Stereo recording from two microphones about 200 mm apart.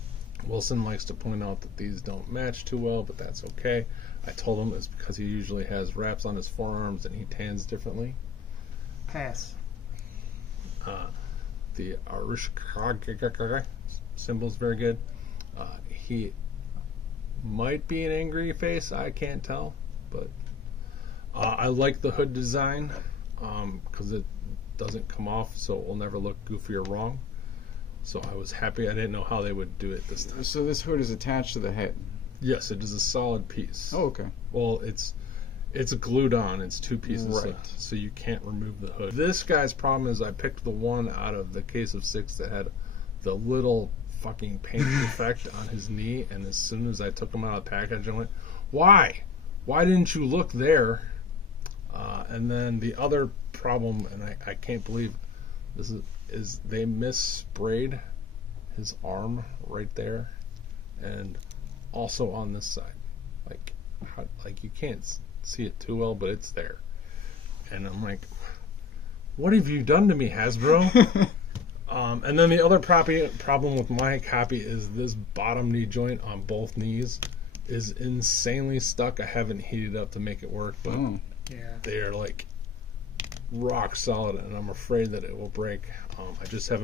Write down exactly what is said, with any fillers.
Wilson likes to point out that these don't match too well, but that's okay. I told him it's because he usually has wraps on his forearms and he tans differently. Pass. Uh, the Arishkar symbol's very good. Uh, he might be an angry face, I can't tell, but uh, I like the hood design because um, it doesn't come off, so it will never look goofy or wrong. So I was happy. I didn't know how they would do it this time. So this hood is attached to the head? Yes, it is a solid piece. Oh, okay. Well, it's it's glued on. It's two pieces, right. so, so you can't remove the hood. This guy's problem is I picked the one out of the case of six that had the little fucking paint effect on his knee, and as soon as I took him out of the package, I went, why? Why didn't you look there? Uh, and then the other problem, and I, I can't believe this is, is they mis-sprayed his arm right there, and also on this side. Like, how, like you can't see it too well, but it's there. And I'm like, what have you done to me, Hasbro? um, and then the other property, problem with my copy is this bottom knee joint on both knees is insanely stuck. I haven't heated up to make it work, but oh. yeah. they are like rock solid, and I'm afraid that it will break. Um, I just haven't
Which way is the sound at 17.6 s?
40° right (ahead or behind).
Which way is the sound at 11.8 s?
40° right (ahead or behind).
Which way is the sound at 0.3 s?
45° right (ahead or behind).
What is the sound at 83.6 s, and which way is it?
A man's voice, 45° right (ahead or behind).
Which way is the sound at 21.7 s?
45° right (ahead or behind).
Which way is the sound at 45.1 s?
40° right (ahead or behind).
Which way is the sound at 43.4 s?
40° right (ahead or behind).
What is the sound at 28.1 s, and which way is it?
Speech, 45° right (ahead or behind).